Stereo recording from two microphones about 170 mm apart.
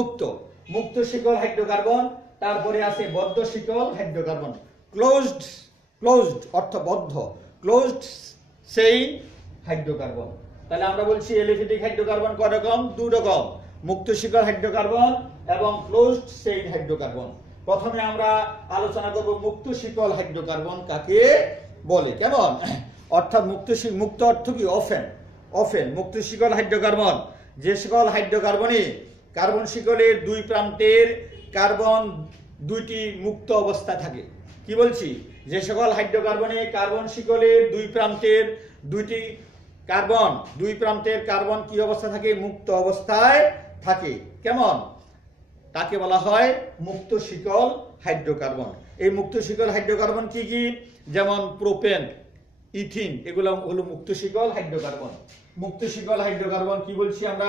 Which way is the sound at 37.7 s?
5° right (ahead or behind).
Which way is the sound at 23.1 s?
15° right (ahead or behind).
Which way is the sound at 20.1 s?
25° right (ahead or behind).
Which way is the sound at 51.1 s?
Centre (ahead or behind).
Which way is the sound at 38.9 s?
5° right (ahead or behind).